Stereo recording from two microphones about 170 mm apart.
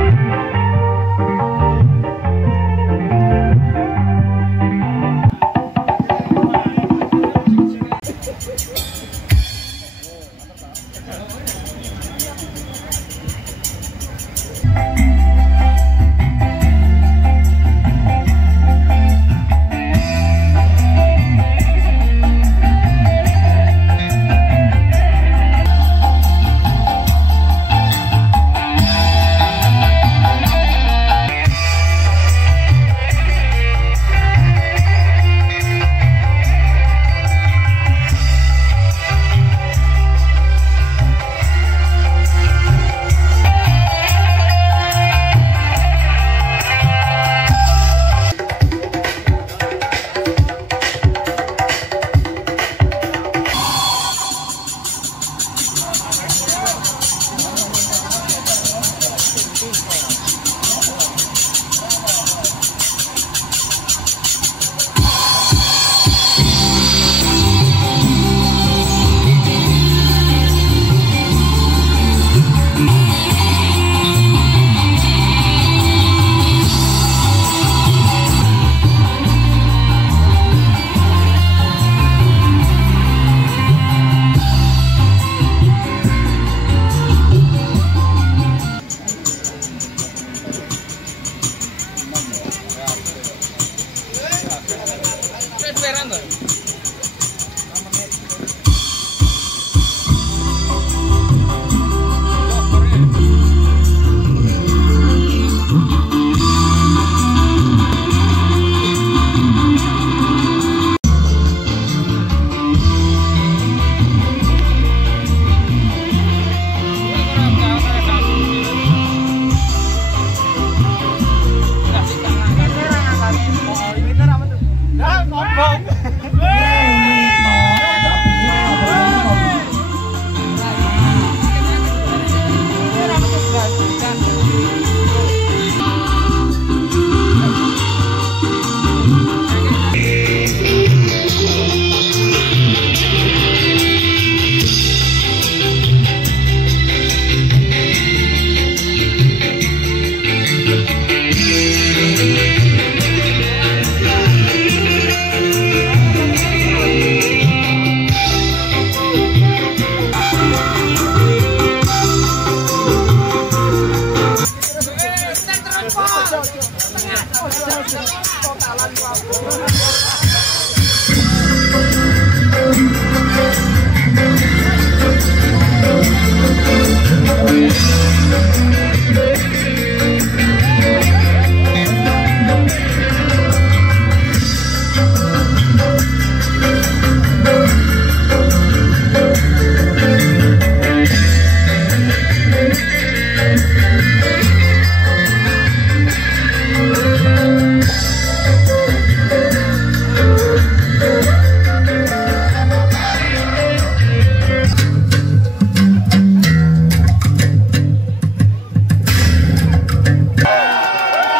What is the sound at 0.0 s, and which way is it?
Music, 5° left (ahead or behind).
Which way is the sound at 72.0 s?
10° right (ahead or behind).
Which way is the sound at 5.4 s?
5° left (ahead or behind).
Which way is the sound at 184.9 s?
Centre (ahead or behind).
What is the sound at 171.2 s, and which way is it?
Music, 5° left (ahead or behind).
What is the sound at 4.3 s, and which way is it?
Music, 40° right (ahead or behind).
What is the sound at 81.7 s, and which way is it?
Music, 5° right (ahead or behind).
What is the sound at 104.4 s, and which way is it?
Music, 80° right.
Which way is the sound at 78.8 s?
10° right (ahead or behind).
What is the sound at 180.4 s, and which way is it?
Music, centre (ahead or behind).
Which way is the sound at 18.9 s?
10° right (ahead or behind).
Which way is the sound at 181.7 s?
Centre (ahead or behind).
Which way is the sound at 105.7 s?
5° right (ahead or behind).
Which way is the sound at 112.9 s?
20° right (ahead or behind).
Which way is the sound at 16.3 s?
10° right (ahead or behind).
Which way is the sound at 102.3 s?
30° right (ahead or behind).